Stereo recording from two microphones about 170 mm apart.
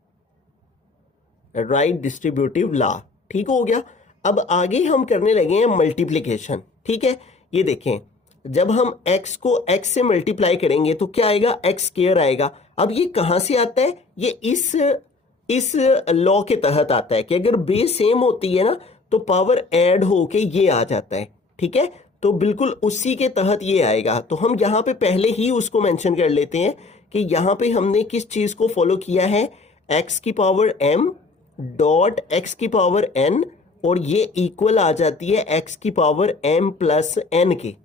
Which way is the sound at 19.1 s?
40° left (ahead or behind).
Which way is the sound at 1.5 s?
45° left (ahead or behind).